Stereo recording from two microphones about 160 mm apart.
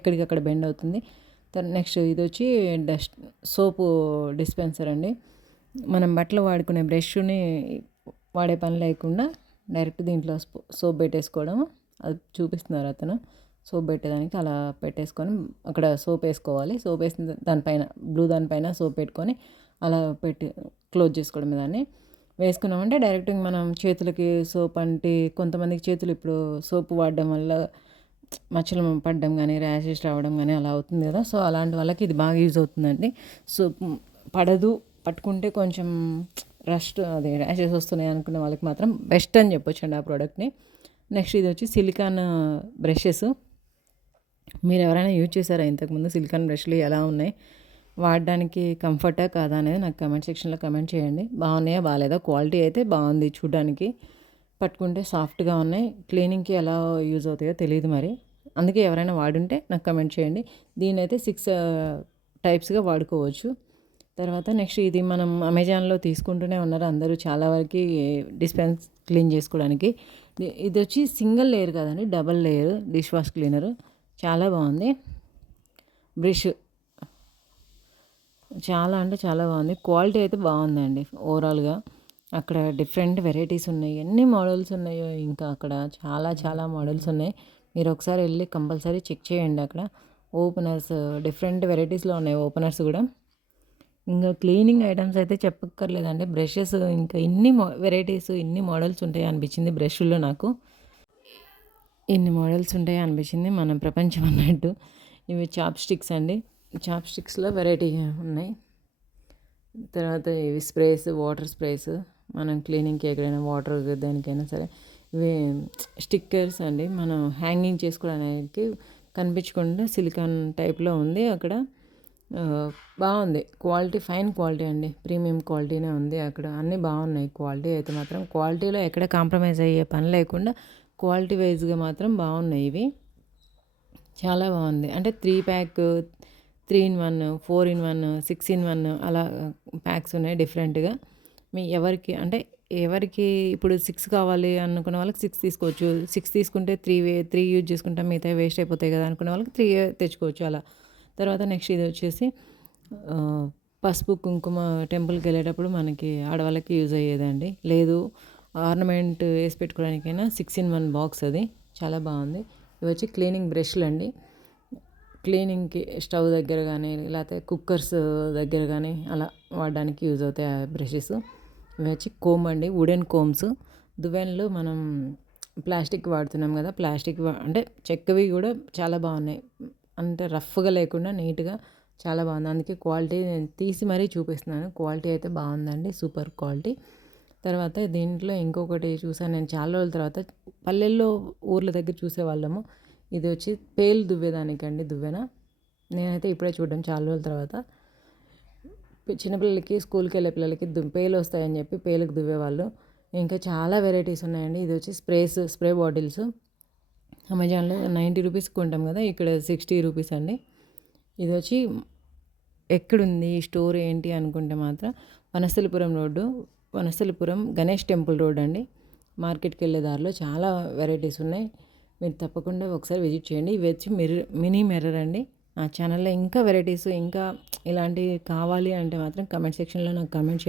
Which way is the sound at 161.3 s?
35° right (ahead or behind).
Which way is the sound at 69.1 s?
40° right (ahead or behind).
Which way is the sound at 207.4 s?
35° right (ahead or behind).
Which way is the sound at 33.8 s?
35° right (ahead or behind).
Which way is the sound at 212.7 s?
65° right (ahead or behind).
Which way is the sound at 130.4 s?
45° right (ahead or behind).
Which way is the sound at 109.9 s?
20° right (ahead or behind).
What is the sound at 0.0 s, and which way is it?
Speech, 35° right (ahead or behind).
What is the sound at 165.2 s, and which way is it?
Speech, 35° right (ahead or behind).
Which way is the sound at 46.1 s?
50° right (ahead or behind).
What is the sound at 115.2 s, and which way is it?
Speech, 25° right (ahead or behind).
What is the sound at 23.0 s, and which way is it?
Speech, 35° right (ahead or behind).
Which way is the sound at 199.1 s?
30° right (ahead or behind).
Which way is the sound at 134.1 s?
40° right (ahead or behind).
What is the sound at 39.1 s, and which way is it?
Speech, 50° right (ahead or behind).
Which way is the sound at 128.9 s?
50° right (ahead or behind).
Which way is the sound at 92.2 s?
35° right (ahead or behind).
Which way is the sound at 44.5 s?
45° right (ahead or behind).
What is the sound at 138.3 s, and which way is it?
Speech, 45° right (ahead or behind).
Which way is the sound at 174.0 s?
35° right (ahead or behind).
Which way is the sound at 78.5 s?
40° right (ahead or behind).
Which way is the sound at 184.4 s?
20° right (ahead or behind).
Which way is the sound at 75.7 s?
35° right (ahead or behind).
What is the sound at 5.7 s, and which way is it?
Speech, 45° right (ahead or behind).